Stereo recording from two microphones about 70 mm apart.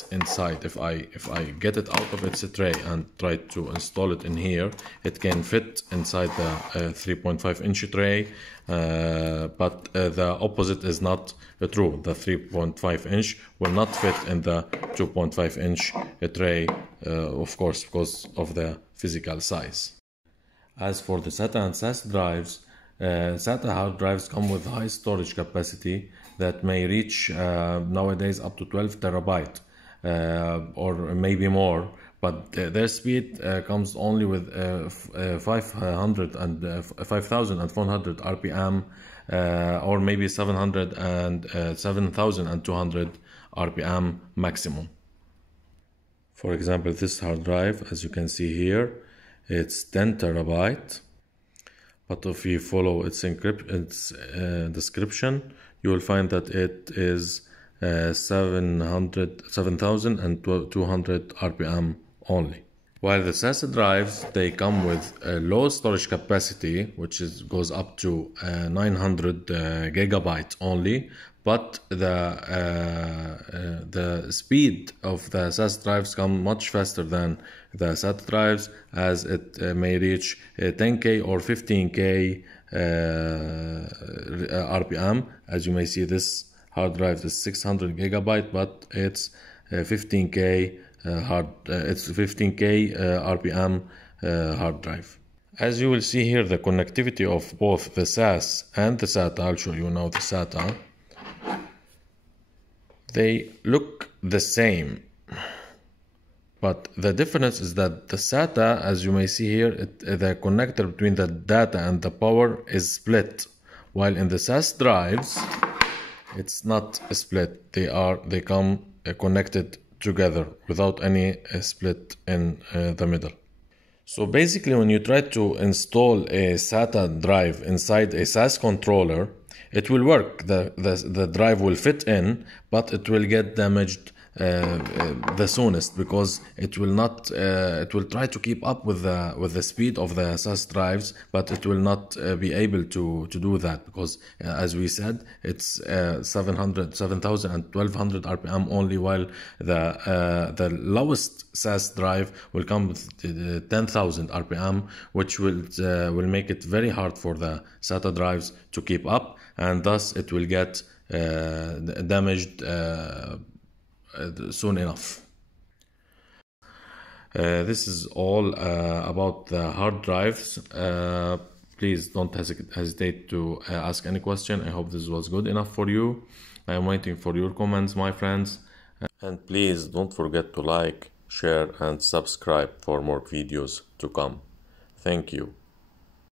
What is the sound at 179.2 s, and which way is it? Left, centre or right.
Speech, left.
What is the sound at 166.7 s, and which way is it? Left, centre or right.
Speech, centre.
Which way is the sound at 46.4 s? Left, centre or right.
Centre.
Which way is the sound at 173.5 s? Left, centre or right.
Centre.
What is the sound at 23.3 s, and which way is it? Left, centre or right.
Speech, right.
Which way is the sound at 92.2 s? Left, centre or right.
Centre.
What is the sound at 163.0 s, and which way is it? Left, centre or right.
Burping, centre.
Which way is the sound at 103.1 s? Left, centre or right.
Centre.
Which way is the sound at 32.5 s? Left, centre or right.
Centre.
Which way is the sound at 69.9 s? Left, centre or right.
Centre.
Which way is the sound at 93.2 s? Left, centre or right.
Centre.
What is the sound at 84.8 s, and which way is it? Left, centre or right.
Speech, centre.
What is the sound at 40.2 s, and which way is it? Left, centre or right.
Speech, centre.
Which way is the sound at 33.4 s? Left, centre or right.
Right.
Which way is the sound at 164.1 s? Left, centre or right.
Centre.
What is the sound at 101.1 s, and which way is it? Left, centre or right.
Rub, centre.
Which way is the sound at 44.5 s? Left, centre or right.
Centre.